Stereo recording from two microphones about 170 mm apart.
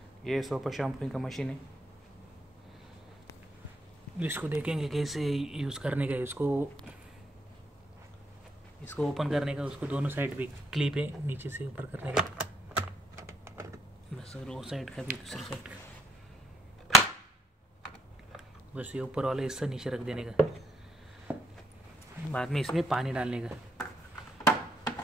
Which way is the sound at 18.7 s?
10° right (ahead or behind).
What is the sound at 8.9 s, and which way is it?
Speech, centre (ahead or behind).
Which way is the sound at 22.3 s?
5° left (ahead or behind).